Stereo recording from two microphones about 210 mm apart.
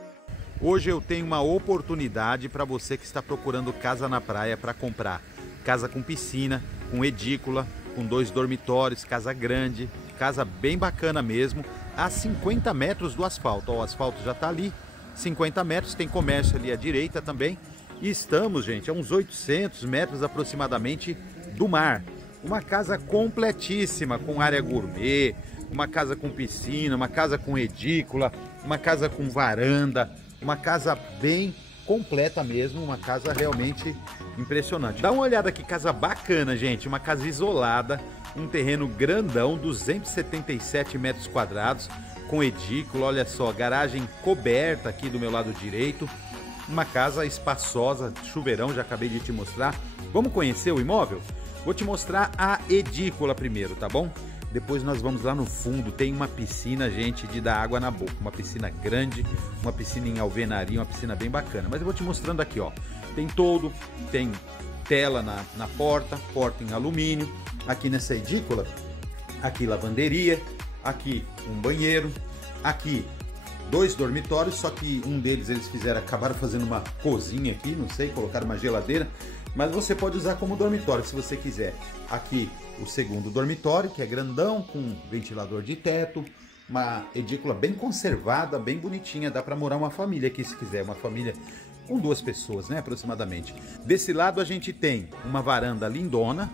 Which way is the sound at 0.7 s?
Centre (ahead or behind).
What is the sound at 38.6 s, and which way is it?
Speech, 5° left (ahead or behind).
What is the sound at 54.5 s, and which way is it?
Speech, 20° left (ahead or behind).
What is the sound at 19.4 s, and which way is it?
A man's voice, 5° left (ahead or behind).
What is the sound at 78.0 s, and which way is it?
Speech, 15° left (ahead or behind).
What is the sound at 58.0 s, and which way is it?
Speech, 5° left (ahead or behind).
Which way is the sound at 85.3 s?
25° left (ahead or behind).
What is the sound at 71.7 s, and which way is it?
Speech, 10° left (ahead or behind).